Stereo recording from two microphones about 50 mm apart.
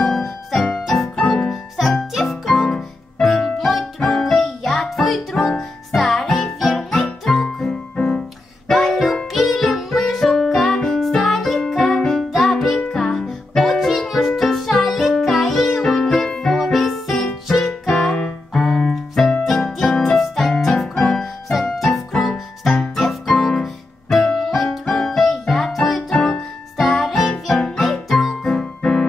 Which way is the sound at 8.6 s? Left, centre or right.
Centre.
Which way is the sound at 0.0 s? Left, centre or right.
Centre.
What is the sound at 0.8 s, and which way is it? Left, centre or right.
Music, centre.